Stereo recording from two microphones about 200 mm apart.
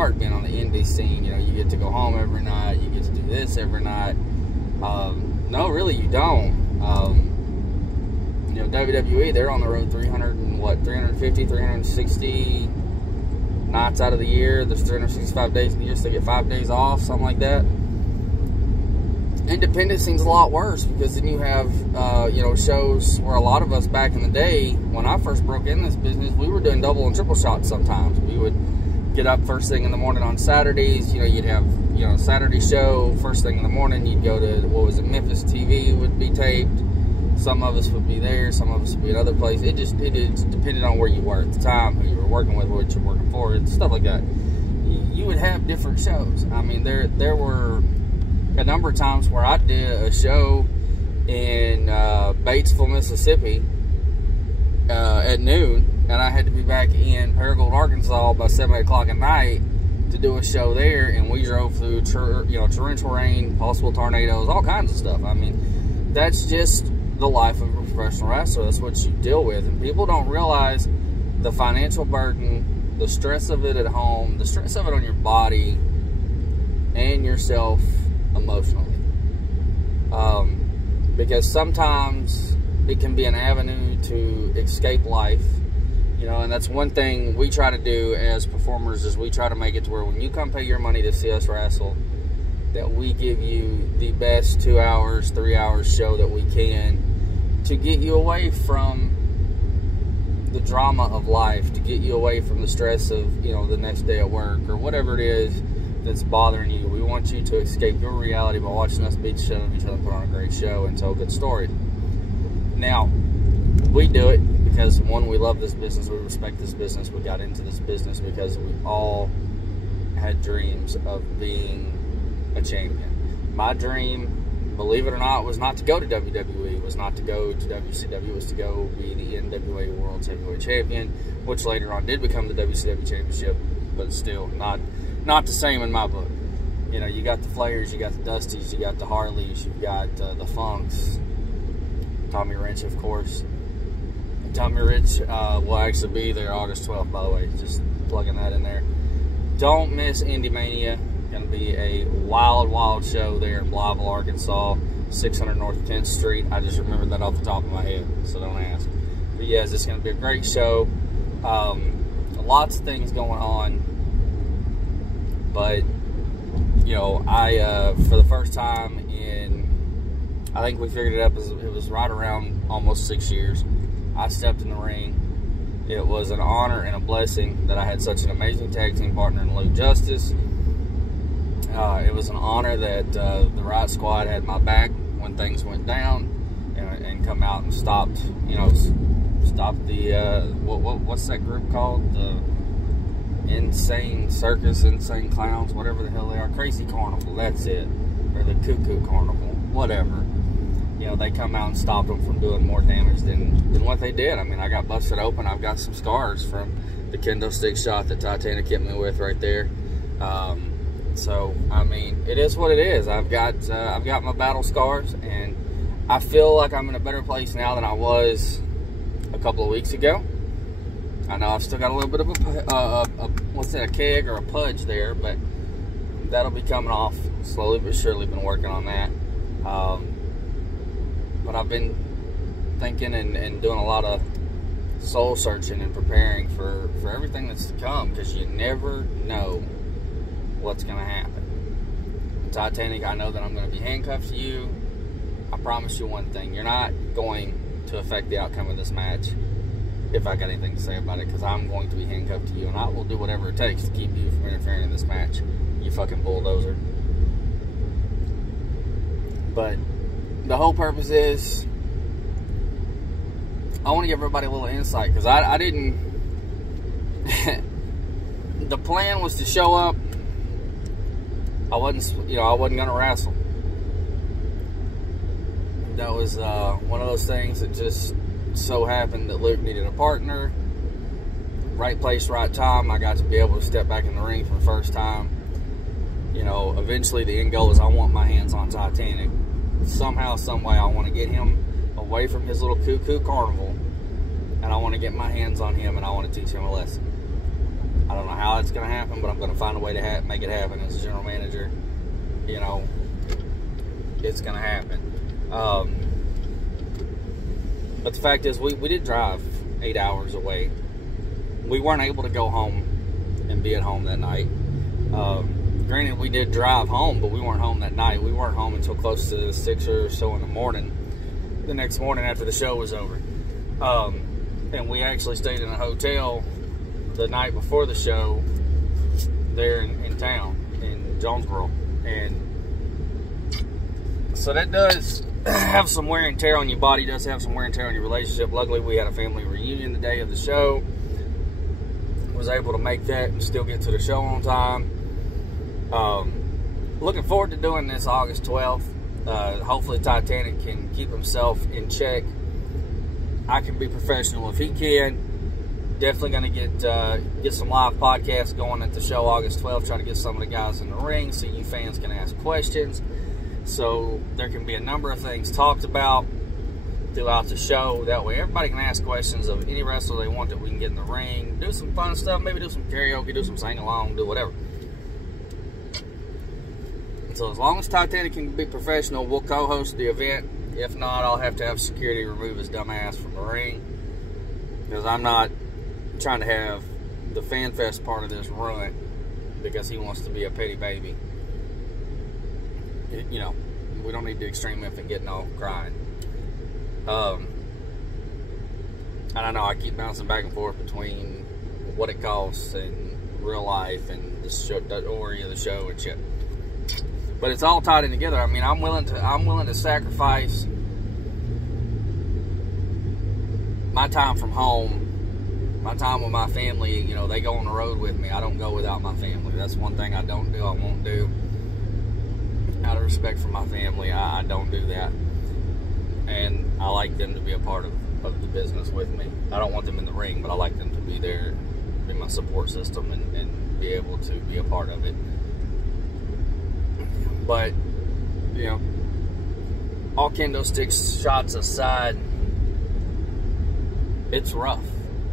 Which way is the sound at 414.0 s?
10° left (ahead or behind).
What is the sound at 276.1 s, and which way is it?
Speech, 10° left (ahead or behind).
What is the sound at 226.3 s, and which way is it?
Speech, 10° left (ahead or behind).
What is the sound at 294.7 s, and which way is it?
Speech, 10° left (ahead or behind).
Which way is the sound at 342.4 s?
10° left (ahead or behind).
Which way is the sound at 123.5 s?
10° left (ahead or behind).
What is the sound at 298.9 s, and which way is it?
Speech, 10° left (ahead or behind).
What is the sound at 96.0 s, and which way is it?
Speech, 10° left (ahead or behind).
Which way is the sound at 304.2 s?
10° left (ahead or behind).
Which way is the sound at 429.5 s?
10° left (ahead or behind).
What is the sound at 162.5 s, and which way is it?
Speech, 10° left (ahead or behind).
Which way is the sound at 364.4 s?
10° left (ahead or behind).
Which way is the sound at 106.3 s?
10° left (ahead or behind).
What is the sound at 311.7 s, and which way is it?
Speech, 10° left (ahead or behind).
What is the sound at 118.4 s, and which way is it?
Speech, 10° left (ahead or behind).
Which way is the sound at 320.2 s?
10° left (ahead or behind).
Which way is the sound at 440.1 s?
10° left (ahead or behind).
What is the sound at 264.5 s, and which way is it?
Speech, 10° left (ahead or behind).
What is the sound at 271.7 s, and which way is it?
Speech, 10° left (ahead or behind).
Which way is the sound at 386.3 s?
10° left (ahead or behind).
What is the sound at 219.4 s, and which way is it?
Speech, 5° left (ahead or behind).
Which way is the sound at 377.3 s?
10° left (ahead or behind).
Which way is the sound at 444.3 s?
10° left (ahead or behind).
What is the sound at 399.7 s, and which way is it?
Speech, 10° left (ahead or behind).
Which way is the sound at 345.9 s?
10° left (ahead or behind).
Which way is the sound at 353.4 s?
10° left (ahead or behind).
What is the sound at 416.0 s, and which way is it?
Speech, 10° left (ahead or behind).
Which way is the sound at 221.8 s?
10° left (ahead or behind).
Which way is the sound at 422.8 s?
10° left (ahead or behind).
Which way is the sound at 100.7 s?
10° left (ahead or behind).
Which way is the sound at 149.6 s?
10° left (ahead or behind).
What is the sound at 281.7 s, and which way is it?
Speech, 10° left (ahead or behind).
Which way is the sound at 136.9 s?
10° left (ahead or behind).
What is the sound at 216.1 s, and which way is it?
Speech, 10° left (ahead or behind).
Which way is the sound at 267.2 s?
10° left (ahead or behind).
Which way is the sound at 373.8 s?
10° left (ahead or behind).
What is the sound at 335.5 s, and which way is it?
Speech, 15° left (ahead or behind).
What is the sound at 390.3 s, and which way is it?
Speech, 10° left (ahead or behind).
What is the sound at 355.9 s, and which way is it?
Speech, 10° left (ahead or behind).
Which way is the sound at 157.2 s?
10° left (ahead or behind).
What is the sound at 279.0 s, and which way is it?
Speech, 10° left (ahead or behind).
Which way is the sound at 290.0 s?
10° left (ahead or behind).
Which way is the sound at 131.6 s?
10° left (ahead or behind).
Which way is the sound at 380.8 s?
10° left (ahead or behind).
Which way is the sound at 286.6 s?
10° left (ahead or behind).